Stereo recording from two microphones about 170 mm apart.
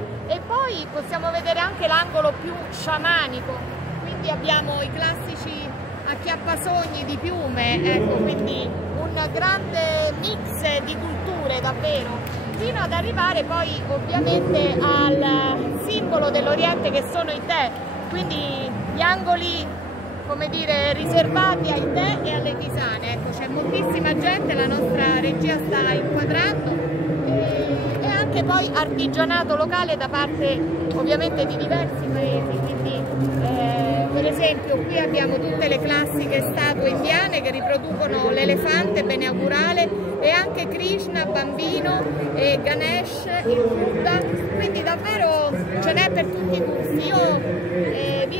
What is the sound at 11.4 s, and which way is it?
Speech, 25° left (ahead or behind).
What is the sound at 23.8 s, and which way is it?
A woman's voice, 50° left (ahead or behind).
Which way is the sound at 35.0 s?
65° left (ahead or behind).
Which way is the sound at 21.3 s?
15° left (ahead or behind).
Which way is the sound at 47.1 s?
75° left (ahead or behind).